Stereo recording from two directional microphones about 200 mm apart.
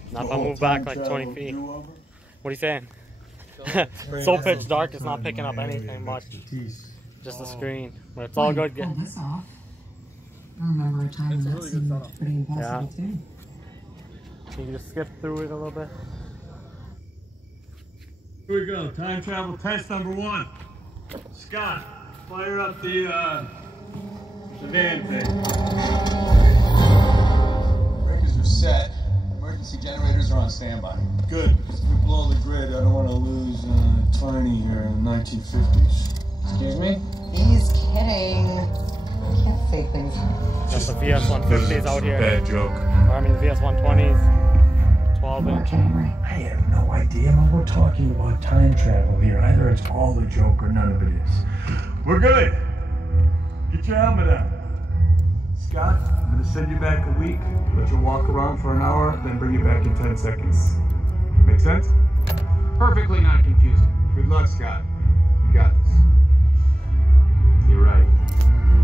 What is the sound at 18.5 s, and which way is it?
A man's voice, 40° left (ahead or behind).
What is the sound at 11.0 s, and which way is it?
Speech, 15° left (ahead or behind).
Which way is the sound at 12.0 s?
15° left (ahead or behind).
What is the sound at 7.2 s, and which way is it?
Speech, 5° left (ahead or behind).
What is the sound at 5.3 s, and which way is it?
Speech, 10° left (ahead or behind).